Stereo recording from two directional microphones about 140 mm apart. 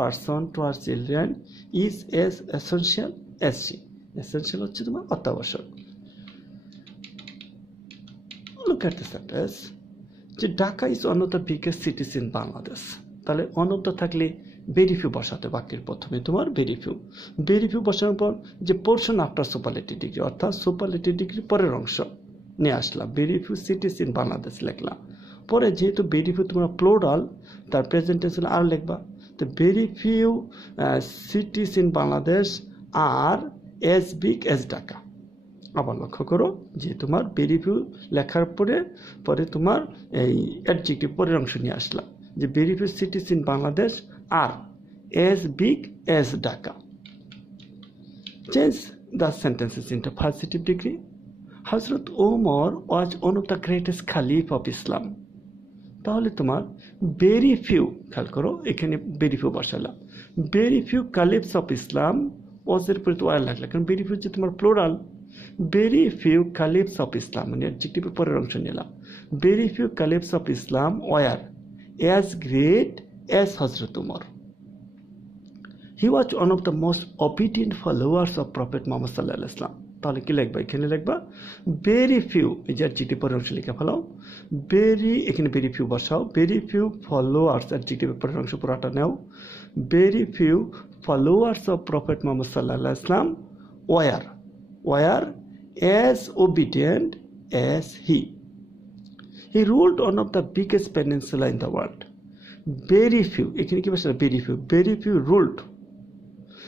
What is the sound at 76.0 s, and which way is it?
Speech, 15° left (ahead or behind).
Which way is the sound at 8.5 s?
25° left (ahead or behind).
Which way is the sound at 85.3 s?
20° left (ahead or behind).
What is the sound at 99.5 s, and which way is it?
Speech, 20° left (ahead or behind).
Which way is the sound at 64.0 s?
10° left (ahead or behind).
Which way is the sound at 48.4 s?
20° left (ahead or behind).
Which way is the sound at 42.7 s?
20° left (ahead or behind).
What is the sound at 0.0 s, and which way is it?
Speech, 20° left (ahead or behind).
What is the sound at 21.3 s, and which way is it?
Speech, 25° left (ahead or behind).